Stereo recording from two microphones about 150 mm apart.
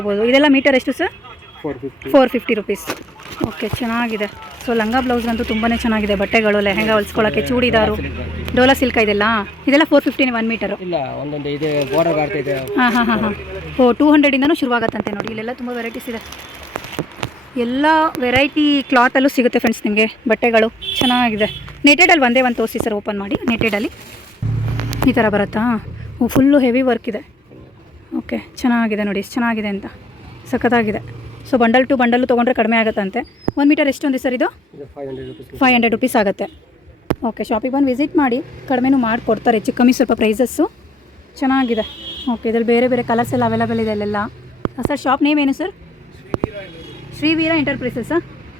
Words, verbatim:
ಇದೆಲ್ಲ ಮೀಟರ್ ಎಷ್ಟು sir? Four fifty rupees. Okay, ಚೆನ್ನಾಗಿದೆ. ಸೊ ಲಂಗ ಬ್ಲೌಸ್ಗಂತೂ ತುಂಬಾ ಚೆನ್ನಾಗಿದೆ ಬಟ್ಟೆಗಳು, ಲೆಹಂಗಾ ಹೊಲ್ಸ್ಕೊಳ್ಳೋಕ್ಕೆ, ಚೂಡಿದಾರು, ಡೋಲಾ ಸಿಲ್ಕ್ ಇದೆಲ್ಲ ಇದೆಲ್ಲ ಫೋರ್ ಫಿಫ್ಟಿನೇ ಒನ್ ಮೀಟರು. ಹಾಂ ಹಾಂ ಹಾಂ ಹಾಂ ಓ ಟೂ ಹಂಡ್ರೆಡಿಂದನೂ ಶುರುವಾಗತ್ತಂತೆ ನೋಡಿ. ಇಲ್ಲೆಲ್ಲ ತುಂಬ ವೆರೈಟೀಸ್ ಇದೆ, ಎಲ್ಲ ವೆರೈಟಿ ಕ್ಲಾತಲ್ಲೂ ಸಿಗುತ್ತೆ ಫ್ರೆಂಡ್ಸ್ ನಿಮಗೆ ಬಟ್ಟೆಗಳು. ಚೆನ್ನಾಗಿದೆ. ನೆಟೆಡಲ್ಲಿ ಒಂದೇ ಒಂದು ತೋರಿಸಿ ಸರ್, ಓಪನ್ ಮಾಡಿ. ನೆಟೆಡಲ್ಲಿ ಈ ಥರ ಬರುತ್ತಾ? ಓ ಫುಲ್ಲು ಹೆವಿ ವರ್ಕ್ ಇದೆ. ಓಕೆ, ಚೆನ್ನಾಗಿದೆ ನೋಡಿ, ಎಷ್ಟು ಚೆನ್ನಾಗಿದೆ ಅಂತ, ಸಖತ್ತಾಗಿದೆ. ಸೊ ಬಂಡಲ್ ಟು ಬಂಡಲ್ಲು ತೊಗೊಂಡ್ರೆ ಕಡಿಮೆ ಆಗುತ್ತಂತೆ. ಒಂದು ಮೀಟರ್ ಎಷ್ಟು ಒಂದು ಸರ್ ಇದು? ಫೈವ್ ಹಂಡ್ರೆಡ್ ರುಪೀಸ್ ಆಗುತ್ತೆ. ಓಕೆ, ಶಾಪಿಗೆ ಬಂದು ವಿಸಿಟ್ ಮಾಡಿ, ಕಡಿಮೆನೂ ಮಾಡಿಕೊಡ್ತಾರೆ, ಹೆಚ್ಚು ಕಮ್ಮಿ ಸ್ವಲ್ಪ ಪ್ರೈಸಸ್ಸು. ಚೆನ್ನಾಗಿದೆ. ಓಕೆ, ಇದ್ರಲ್ಲಿ ಬೇರೆ ಬೇರೆ ಕಲರ್ಸ್ ಎಲ್ಲ ಅವೈಲೇಬಲ್ ಇದೆ ಅಲ್ಲೆಲ್ಲ. ಸರ್ ಶಾಪ್ ನೇಮ್ ಏನು ಸರ್? ಶ್ರೀವೀರ ಎಂಟರ್ಪ್ರೈಸಸ್ಸಾ?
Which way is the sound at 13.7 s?
40° left (ahead or behind).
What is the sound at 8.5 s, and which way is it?
Speech, 25° left (ahead or behind).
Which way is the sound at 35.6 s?
45° left (ahead or behind).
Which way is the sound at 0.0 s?
10° left (ahead or behind).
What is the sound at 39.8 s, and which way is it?
Speech, 70° left (ahead or behind).